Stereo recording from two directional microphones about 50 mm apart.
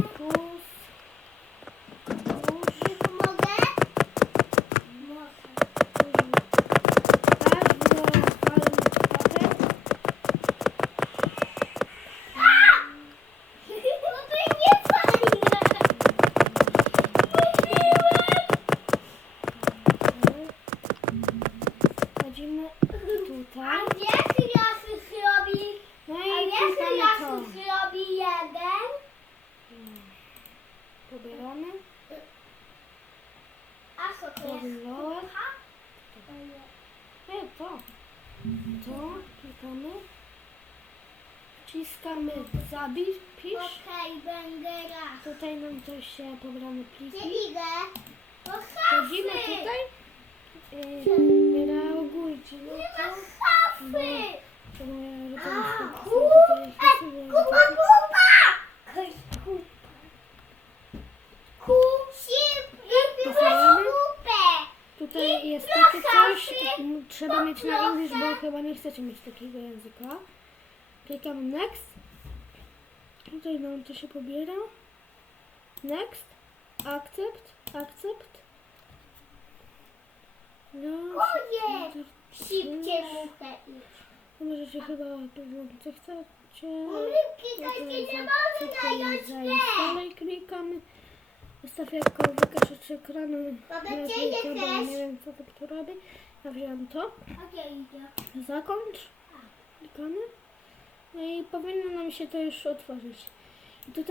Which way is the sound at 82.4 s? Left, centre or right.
Right.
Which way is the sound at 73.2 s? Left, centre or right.
Centre.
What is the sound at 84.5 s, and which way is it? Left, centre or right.
Speech, centre.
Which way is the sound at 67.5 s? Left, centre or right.
Centre.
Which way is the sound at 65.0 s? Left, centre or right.
Centre.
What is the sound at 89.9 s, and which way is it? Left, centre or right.
Speech, centre.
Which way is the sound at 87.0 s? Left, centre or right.
Right.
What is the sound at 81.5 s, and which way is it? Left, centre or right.
A child's voice, right.